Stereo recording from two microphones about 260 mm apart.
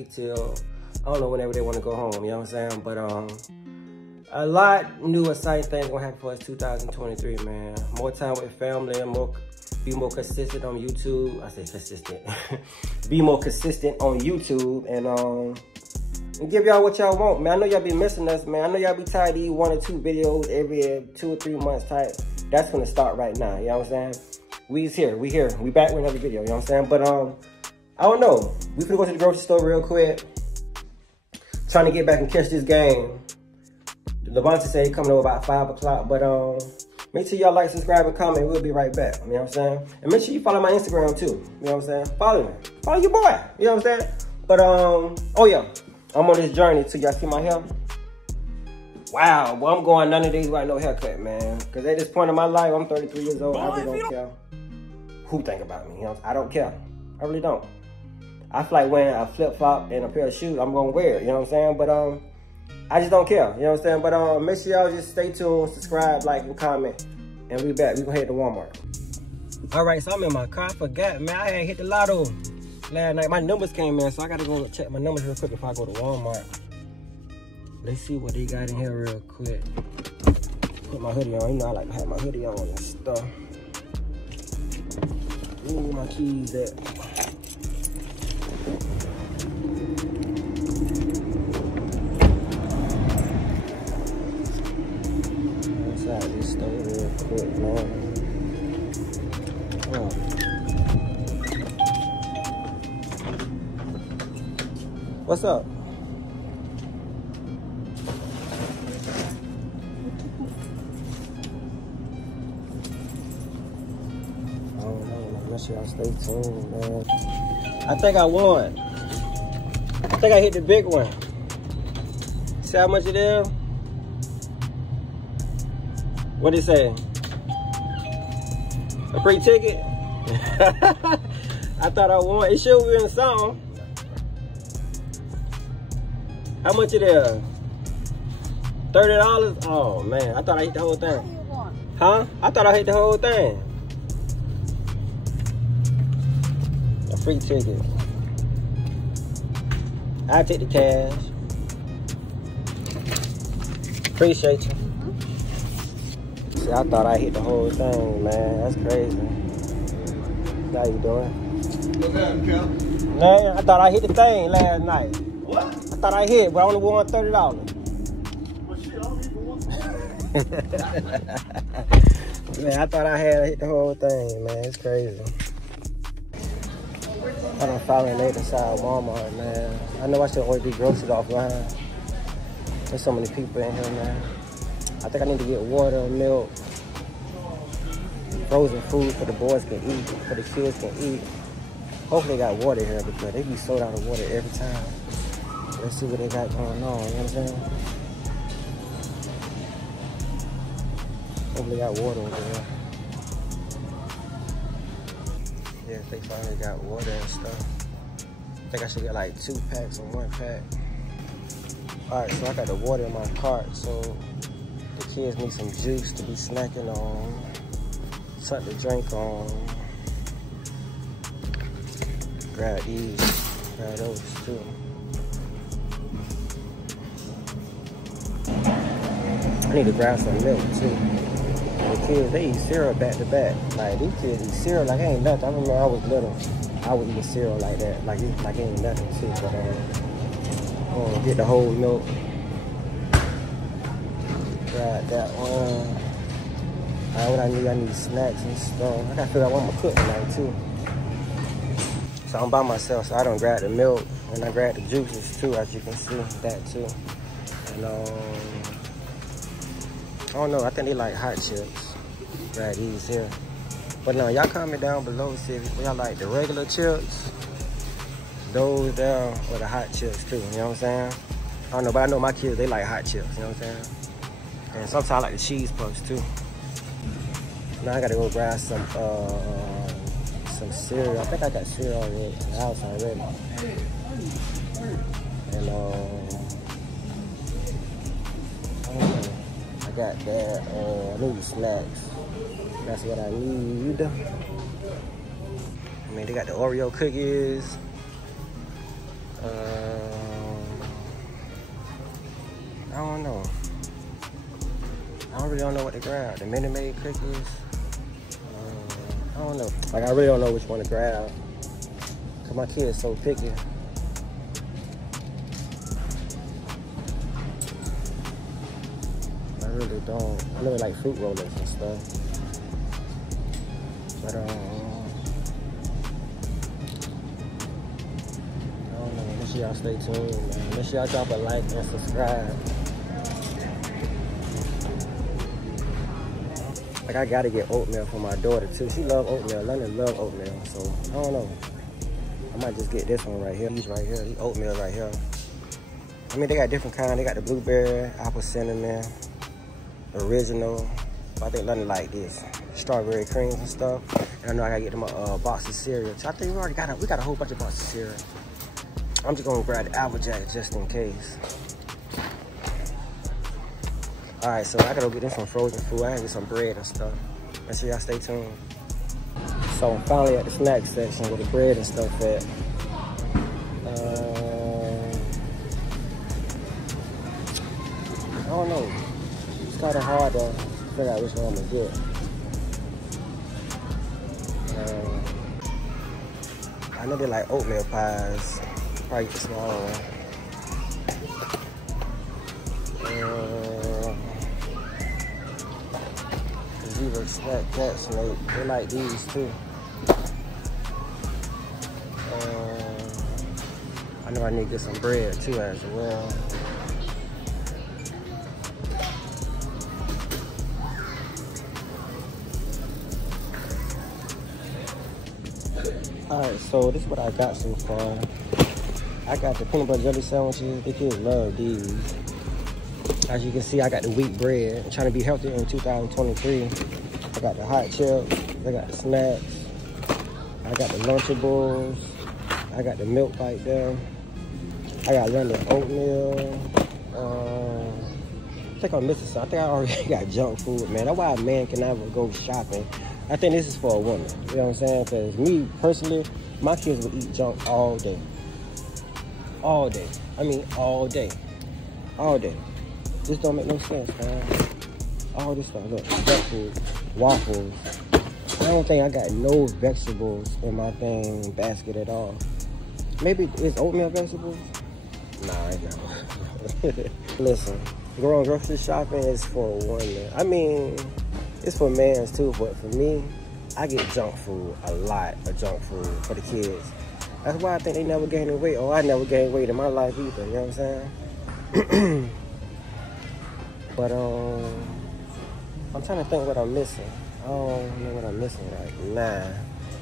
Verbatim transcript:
till, I don't know, whenever they want to go home, you know what I'm saying? But um, a lot new exciting things gonna happen for us two thousand twenty-three, man. More time with family, and more, be more consistent on YouTube. I say consistent. Be more consistent on YouTube, and um, and give y'all what y'all want, man. I know y'all be missing us, man. I know y'all be tired of these one or two videos every two or three months type. That's gonna start right now, you know what I'm saying? We's here, we here, we back with another video, you know what I'm saying? But um, I don't know. We finna go to the grocery store real quick. Trying to get back and catch this game. Levante said he coming over about five o'clock, but um, make sure y'all like, subscribe, and comment. We'll be right back, you know what I'm saying? And make sure you follow my Instagram too, you know what I'm saying? Follow me, follow your boy, you know what I'm saying? But um, oh yeah, I'm on this journey till y'all see my hair. Wow, well, I'm going ninety days without no haircut, man. Because at this point in my life, I'm thirty-three years old. Boy, I really don't care who think about me. You know, I don't care. I really don't. I feel like wearing a flip-flop and a pair of shoes, I'm going to wear it. You know what I'm saying? But um, I just don't care. You know what I'm saying? But um, make sure y'all just stay tuned, subscribe, like, and comment. And we back. We going to head to Walmart. All right, so I'm in my car. I forgot, man. I had hit the lotto last night. My numbers came in, so I got to go check my numbers real quick before I go to Walmart. Let's see what they got in here real quick. Put my hoodie on. You know I like to have my hoodie on and stuff. Ooh, my keys at. Inside this store real quick, man. Oh. What's up? Y'all stay tuned, man. I think I won. I think I hit the big one. See how much it is? What did it say? A free ticket? I thought I won. It should be in something. How much it is? thirty dollars? Oh man, I thought I hit the whole thing. Huh? I thought I hit the whole thing. Free ticket. I take the cash. Appreciate you. Mm-hmm. See, I thought I hit the whole thing, man. That's crazy. How you doing? What's happening, Cal? Man, I thought I hit the thing last night. What? I thought I hit, but I only won thirty dollars. Well, shit, I don't even want to. Man, I thought I had hit the whole thing, man. It's crazy. I done finally laid inside Walmart, man. I know I should order these groceries offline. There's so many people in here, man. I think I need to get water, milk, frozen food for the boys can eat, for the kids can eat. Hopefully they got water here because they be sold out of water every time. Let's see what they got going on, you know what I'm saying? Hopefully they got water over there. Yes, they finally got water and stuff. I think I should get like two packs or one pack. Alright, so I got the water in my cart, so the kids need some juice to be snacking on, something to drink on. Grab these, grab those too. I need to grab some milk too. The kids, they eat cereal back to back. Like, these kids eat cereal like ain't nothing. I remember I was little, I would eat cereal like that, like it, like it ain't nothing too. But um, I'm gonna get the whole milk. Grab that one. Alright, what I need, I need snacks and stuff. I gotta figure out what I'm gonna cook tonight too. So I'm by myself, so I don't grab the milk and I grab the juices too, as you can see, that too. And um, I don't know, I think they like hot chips. Grab these here. But now y'all comment down below, see if y'all like the regular chips, those there, or the hot chips too, you know what I'm saying? I don't know, but I know my kids, they like hot chips, you know what I'm saying? And sometimes I like the cheese puffs too. Now I gotta go grab some uh, some cereal. I think I got cereal already in the house already. And um, I don't know. I got that. Uh, I need snacks. That's what I need. I mean, they got the Oreo cookies. Um, I don't know. I really don't know what to grab. The Minute Maid cookies. Uh, I don't know. Like, I really don't know which one to grab. Cause my kid's so picky. I really don't. I really like fruit rollers and stuff. But um, I don't know. Make sure y'all stay tuned, man. Make sure y'all drop a like and subscribe. Like, I gotta get oatmeal for my daughter too. She love oatmeal. London love oatmeal. So I don't know. I might just get this one right here. These right here. These oatmeal right here. I mean, they got different kinds. They got the blueberry, apple cinnamon, original. But I think London like this. Strawberry creams and stuff. And I know I gotta get them a uh, box of cereal. So I think we already got a, we got a whole bunch of boxes of cereal. I'm just gonna grab the Apple Jack just in case. All right, so I gotta go get them some frozen food. I gotta get some bread and stuff. Make sure y'all stay tuned. So I'm finally at the snack section where the bread and stuff at. Uh, I don't know. It's kind of hard to figure out which one I'm gonna get. Uh, I know they like oatmeal pies. Probably get the smaller one. Uh, Zebra Snack Cat Snake. They like these too. Uh, I know I need to get some bread too as well. Alright, so this is what I got so far. I got the peanut butter jelly sandwiches. The kids love these. As you can see, I got the wheat bread. I'm trying to be healthy in two thousand twenty-three. I got the hot chips. I got the snacks. I got the Lunchables. I got the milk right there. I got London oatmeal. Uh, I think I'm missing something. I think I already got junk food, man. That's why a man can never go shopping. I think this is for a woman. You know what I'm saying? Because me, personally, my kids would eat junk all day. All day. I mean, all day. All day. This don't make no sense, man. All this stuff, look, junk food, waffles. I don't think I got no vegetables in my thing basket at all. Maybe it's oatmeal vegetables? Nah, no. Listen, going grocery shopping is for a woman. I mean, it's for mans too, but for me, I get junk food, a lot of junk food for the kids. That's why I think they never gain weight, or I never gained weight in my life either, you know what I'm saying? But, um, I'm trying to think what I'm missing. I don't know what I'm missing right now.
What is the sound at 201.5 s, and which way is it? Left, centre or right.
Speech, centre.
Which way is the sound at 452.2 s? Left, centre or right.
Right.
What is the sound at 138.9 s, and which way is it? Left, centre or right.
Speech, right.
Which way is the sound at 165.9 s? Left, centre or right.
Right.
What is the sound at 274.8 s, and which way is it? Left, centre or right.
Speech, centre.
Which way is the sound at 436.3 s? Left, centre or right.
Centre.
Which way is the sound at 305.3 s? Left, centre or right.
Centre.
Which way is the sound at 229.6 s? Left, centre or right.
Centre.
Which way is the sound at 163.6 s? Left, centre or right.
Right.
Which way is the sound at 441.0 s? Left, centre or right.
Right.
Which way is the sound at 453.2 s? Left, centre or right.
Centre.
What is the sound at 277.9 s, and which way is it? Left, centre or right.
Speech, centre.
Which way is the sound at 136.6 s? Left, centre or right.
Right.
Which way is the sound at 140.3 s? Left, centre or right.
Right.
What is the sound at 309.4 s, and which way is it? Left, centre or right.
Speech, centre.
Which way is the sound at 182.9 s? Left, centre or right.
Centre.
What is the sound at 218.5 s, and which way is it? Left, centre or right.
Speech, centre.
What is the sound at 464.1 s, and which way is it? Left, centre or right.
Speech, centre.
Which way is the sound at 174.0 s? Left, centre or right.
Centre.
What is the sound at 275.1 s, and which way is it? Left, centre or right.
Speech, centre.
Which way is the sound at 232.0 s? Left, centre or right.
Centre.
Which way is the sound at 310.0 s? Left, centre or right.
Centre.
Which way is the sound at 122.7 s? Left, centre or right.
Right.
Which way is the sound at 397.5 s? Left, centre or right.
Centre.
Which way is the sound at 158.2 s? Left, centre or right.
Centre.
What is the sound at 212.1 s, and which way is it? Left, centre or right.
Speech, centre.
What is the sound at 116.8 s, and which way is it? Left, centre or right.
Vehicle, centre.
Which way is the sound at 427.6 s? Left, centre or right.
Right.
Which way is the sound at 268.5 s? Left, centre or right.
Centre.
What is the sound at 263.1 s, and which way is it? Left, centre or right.
Speech, left.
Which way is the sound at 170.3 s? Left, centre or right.
Centre.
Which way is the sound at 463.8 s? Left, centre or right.
Centre.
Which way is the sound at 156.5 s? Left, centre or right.
Centre.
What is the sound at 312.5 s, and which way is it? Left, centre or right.
Speech, centre.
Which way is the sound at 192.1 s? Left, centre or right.
Centre.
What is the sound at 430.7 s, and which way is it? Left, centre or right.
Speech, centre.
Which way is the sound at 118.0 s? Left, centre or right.
Right.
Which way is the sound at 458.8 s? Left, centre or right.
Centre.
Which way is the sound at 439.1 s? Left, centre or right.
Right.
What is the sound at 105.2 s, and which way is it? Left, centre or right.
Speech, centre.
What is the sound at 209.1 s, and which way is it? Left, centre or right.
Speech, centre.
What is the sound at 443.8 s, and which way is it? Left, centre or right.
Speech, right.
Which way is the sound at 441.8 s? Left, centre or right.
Centre.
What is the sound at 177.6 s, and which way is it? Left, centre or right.
Speech, centre.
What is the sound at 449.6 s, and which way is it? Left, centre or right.
Speech, centre.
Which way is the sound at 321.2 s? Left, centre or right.
Centre.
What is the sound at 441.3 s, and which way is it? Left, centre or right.
Speech, centre.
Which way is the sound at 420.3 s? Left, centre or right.
Right.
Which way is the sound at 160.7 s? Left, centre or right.
Centre.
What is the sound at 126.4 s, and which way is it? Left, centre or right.
Speech, right.